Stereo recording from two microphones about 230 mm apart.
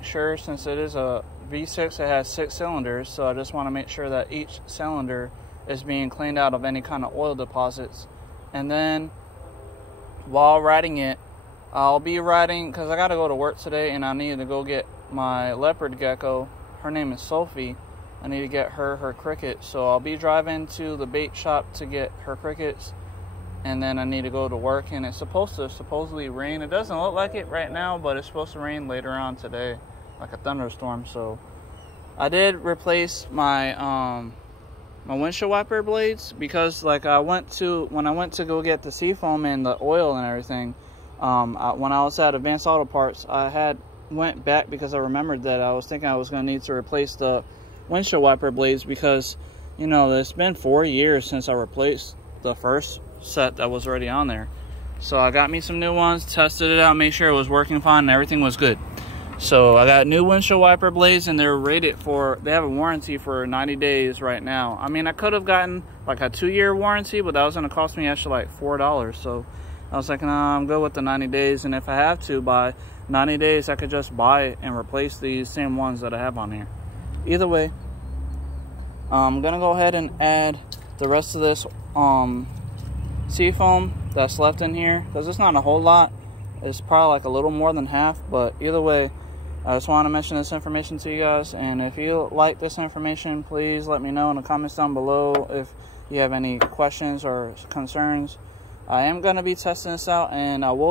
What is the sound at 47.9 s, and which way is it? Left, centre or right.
Speech, right.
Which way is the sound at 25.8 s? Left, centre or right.
Centre.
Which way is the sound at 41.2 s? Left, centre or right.
Centre.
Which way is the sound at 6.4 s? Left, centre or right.
Centre.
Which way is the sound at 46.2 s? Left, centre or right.
Right.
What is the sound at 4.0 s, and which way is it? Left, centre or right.
Speech, centre.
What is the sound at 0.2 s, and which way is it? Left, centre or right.
Speech, centre.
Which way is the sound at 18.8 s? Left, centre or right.
Centre.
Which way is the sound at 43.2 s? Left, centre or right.
Centre.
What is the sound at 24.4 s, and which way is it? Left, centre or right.
Speech, centre.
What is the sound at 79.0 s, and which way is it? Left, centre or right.
Speech, centre.